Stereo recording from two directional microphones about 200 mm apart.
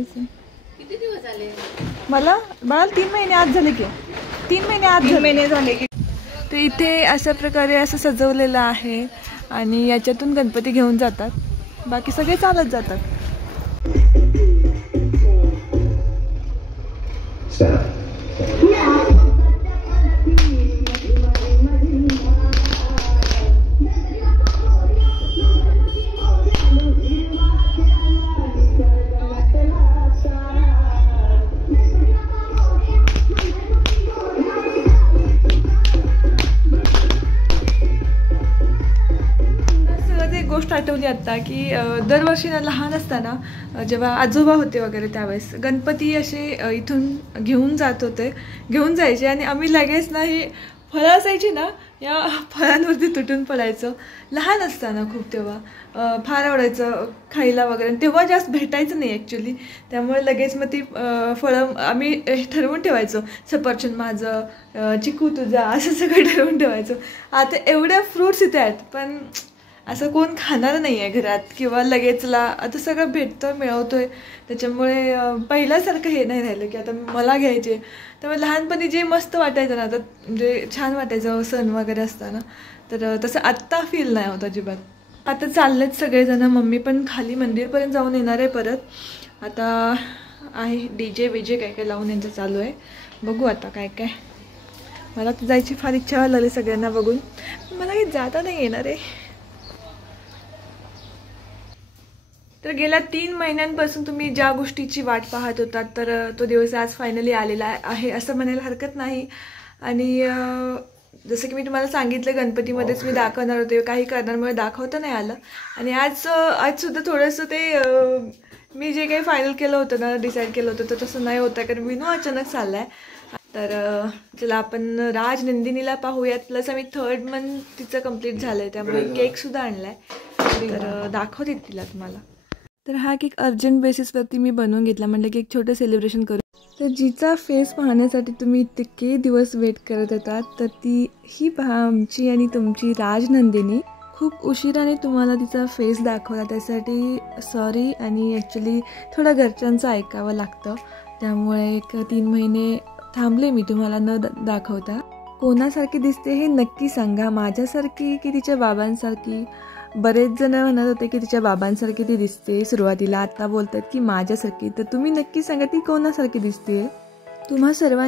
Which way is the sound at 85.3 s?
5° right (ahead or behind).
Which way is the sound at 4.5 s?
15° left (ahead or behind).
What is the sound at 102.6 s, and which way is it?
A woman's voice, 10° right (ahead or behind).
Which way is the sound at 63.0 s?
5° left (ahead or behind).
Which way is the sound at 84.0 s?
5° left (ahead or behind).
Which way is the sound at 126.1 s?
Centre (ahead or behind).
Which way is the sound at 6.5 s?
15° left (ahead or behind).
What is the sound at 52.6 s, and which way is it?
Speech, 10° right (ahead or behind).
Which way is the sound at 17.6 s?
35° left (ahead or behind).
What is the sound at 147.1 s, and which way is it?
Speech, 20° left (ahead or behind).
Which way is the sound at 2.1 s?
15° left (ahead or behind).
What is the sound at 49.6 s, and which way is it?
A woman's voice, 10° right (ahead or behind).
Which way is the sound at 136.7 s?
20° left (ahead or behind).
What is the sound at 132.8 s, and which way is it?
Speech, 35° left (ahead or behind).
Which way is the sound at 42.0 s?
5° right (ahead or behind).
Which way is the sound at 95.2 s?
Centre (ahead or behind).